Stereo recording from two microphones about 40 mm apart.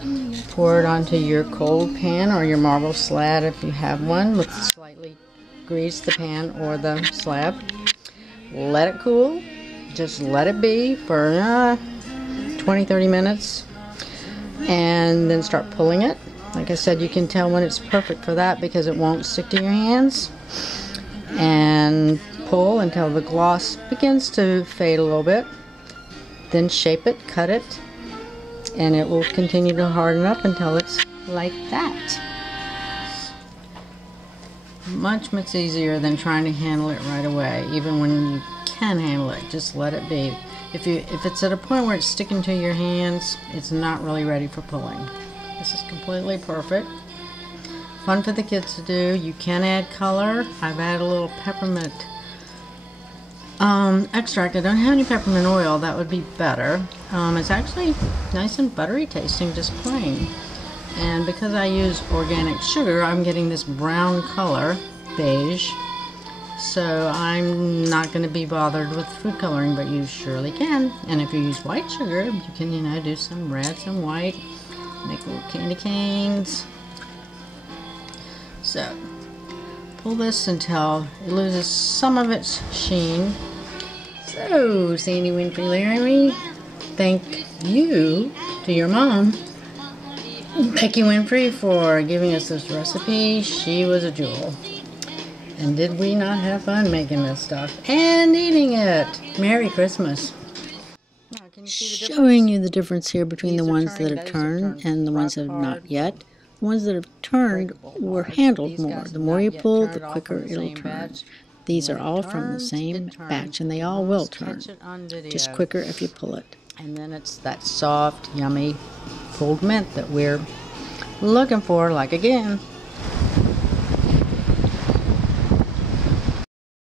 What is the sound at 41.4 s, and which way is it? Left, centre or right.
Speech, centre.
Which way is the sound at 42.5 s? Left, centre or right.
Centre.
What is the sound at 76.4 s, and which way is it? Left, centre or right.
Speech, centre.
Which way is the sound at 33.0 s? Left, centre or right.
Centre.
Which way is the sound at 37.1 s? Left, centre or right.
Centre.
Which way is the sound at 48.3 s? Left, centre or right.
Centre.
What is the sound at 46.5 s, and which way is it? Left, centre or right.
Speech, right.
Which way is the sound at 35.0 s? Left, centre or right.
Centre.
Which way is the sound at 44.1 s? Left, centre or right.
Centre.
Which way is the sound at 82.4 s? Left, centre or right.
Centre.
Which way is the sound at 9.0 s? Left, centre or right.
Centre.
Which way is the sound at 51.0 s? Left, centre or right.
Centre.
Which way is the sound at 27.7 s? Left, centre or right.
Centre.